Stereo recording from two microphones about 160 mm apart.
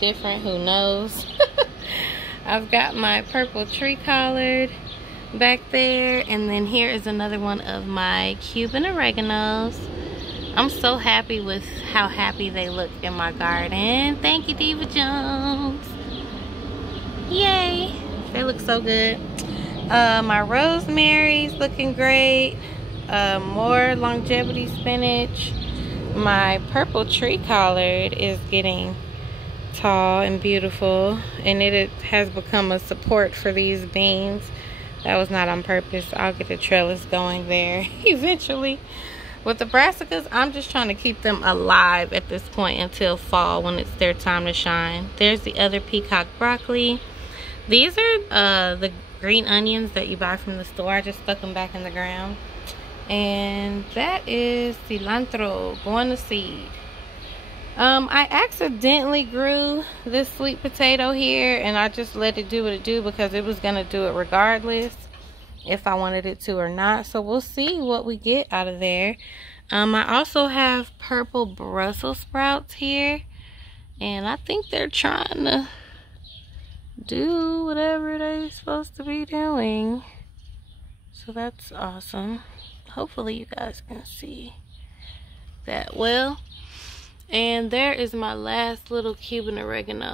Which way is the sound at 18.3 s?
15° right (ahead or behind).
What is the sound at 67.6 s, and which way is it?
Speech, 25° right (ahead or behind).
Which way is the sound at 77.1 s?
10° left (ahead or behind).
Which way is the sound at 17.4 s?
Centre (ahead or behind).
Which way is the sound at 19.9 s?
Centre (ahead or behind).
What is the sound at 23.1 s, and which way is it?
A woman's voice, 5° right (ahead or behind).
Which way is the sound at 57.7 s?
10° right (ahead or behind).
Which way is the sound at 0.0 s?
25° right (ahead or behind).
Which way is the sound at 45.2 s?
Centre (ahead or behind).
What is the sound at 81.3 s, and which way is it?
Female singing, 10° left (ahead or behind).